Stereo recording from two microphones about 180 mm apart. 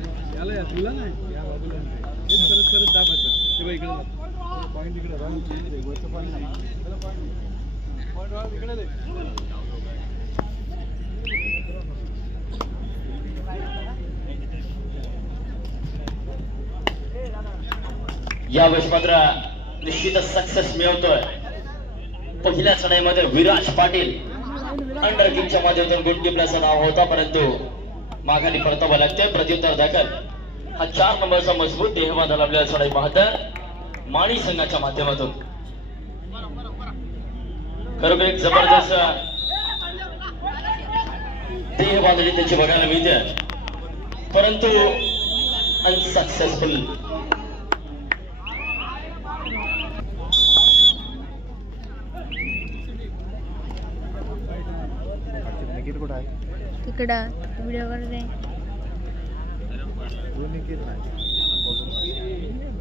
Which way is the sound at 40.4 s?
60° right (ahead or behind).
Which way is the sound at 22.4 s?
55° left (ahead or behind).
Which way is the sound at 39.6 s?
25° right (ahead or behind).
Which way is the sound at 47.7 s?
50° right (ahead or behind).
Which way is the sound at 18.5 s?
55° left (ahead or behind).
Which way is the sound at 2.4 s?
55° right (ahead or behind).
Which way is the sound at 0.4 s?
85° right.